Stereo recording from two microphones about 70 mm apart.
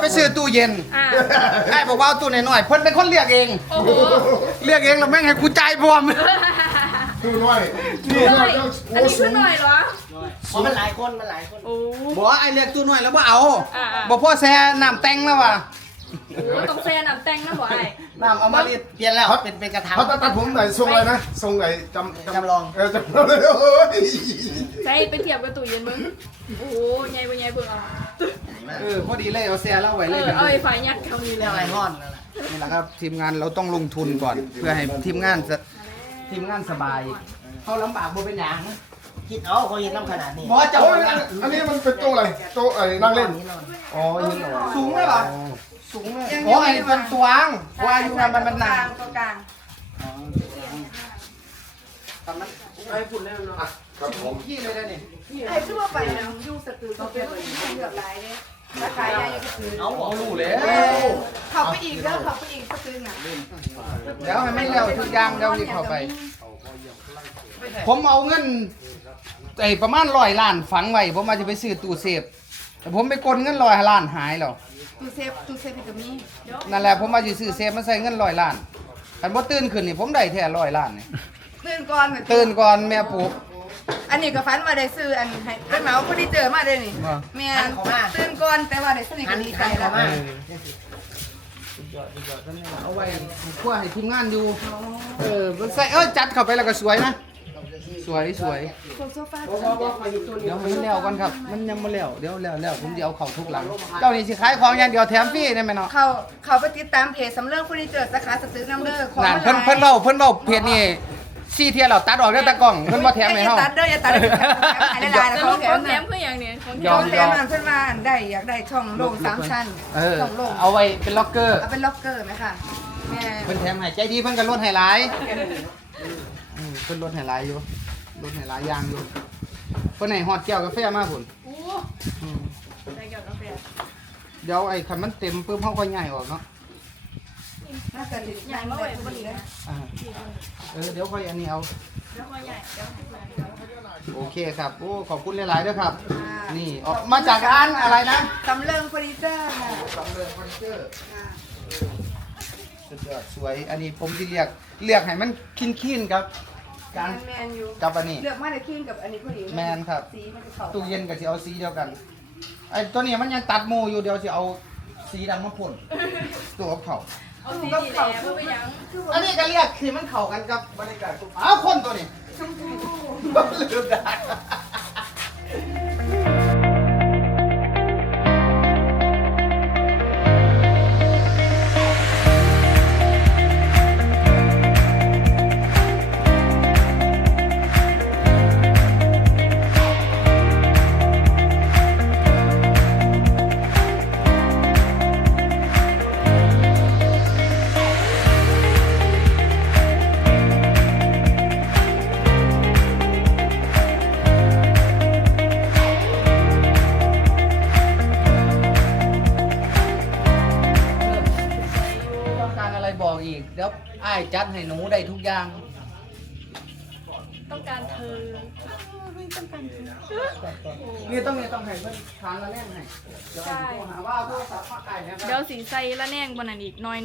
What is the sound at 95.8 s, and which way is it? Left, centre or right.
A woman's voice, centre.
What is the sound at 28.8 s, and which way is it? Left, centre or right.
Speech, right.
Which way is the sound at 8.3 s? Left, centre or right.
Left.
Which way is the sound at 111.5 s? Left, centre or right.
Centre.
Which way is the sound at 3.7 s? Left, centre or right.
Left.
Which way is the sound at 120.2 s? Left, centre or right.
Centre.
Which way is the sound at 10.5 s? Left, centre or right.
Centre.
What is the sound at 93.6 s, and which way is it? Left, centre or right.
Speech, right.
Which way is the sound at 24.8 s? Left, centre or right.
Left.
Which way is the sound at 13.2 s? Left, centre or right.
Centre.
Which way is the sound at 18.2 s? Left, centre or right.
Right.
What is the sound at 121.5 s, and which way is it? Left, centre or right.
A woman's voice, centre.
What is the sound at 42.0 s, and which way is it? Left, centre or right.
Speech, centre.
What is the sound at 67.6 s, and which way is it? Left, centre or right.
Speech, left.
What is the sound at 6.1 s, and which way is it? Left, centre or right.
Chuckle, left.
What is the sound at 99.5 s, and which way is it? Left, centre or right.
Speech, left.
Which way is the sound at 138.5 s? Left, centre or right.
Centre.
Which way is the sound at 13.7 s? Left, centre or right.
Centre.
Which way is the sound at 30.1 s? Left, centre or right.
Left.